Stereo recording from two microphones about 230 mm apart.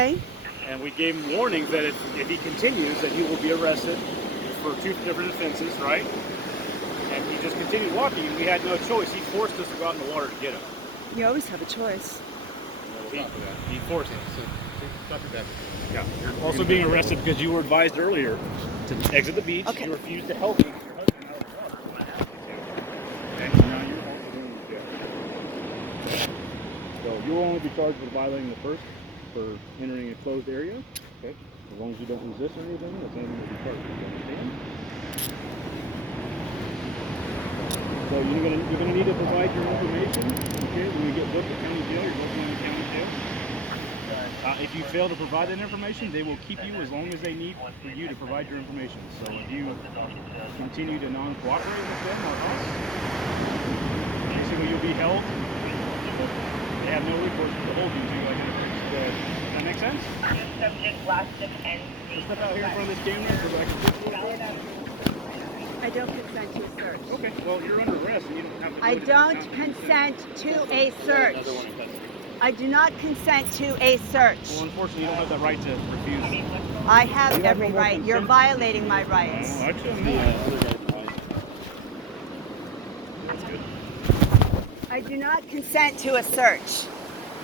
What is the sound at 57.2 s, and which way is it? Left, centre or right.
Vehicle, centre.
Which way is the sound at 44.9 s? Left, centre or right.
Right.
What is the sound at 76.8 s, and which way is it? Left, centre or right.
Speech, right.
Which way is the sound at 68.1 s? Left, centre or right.
Right.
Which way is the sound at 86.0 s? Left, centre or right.
Left.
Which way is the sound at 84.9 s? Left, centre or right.
Right.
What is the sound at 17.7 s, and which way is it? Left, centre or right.
Speech, left.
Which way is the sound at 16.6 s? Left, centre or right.
Left.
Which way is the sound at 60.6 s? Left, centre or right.
Right.